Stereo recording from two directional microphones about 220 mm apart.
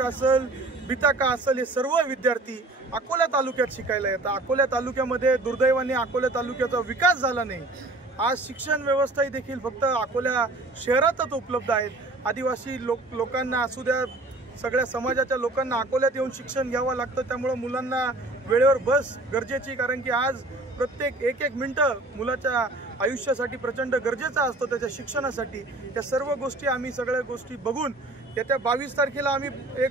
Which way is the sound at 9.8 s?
20° right (ahead or behind).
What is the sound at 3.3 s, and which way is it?
Speech, 20° right (ahead or behind).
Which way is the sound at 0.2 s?
20° right (ahead or behind).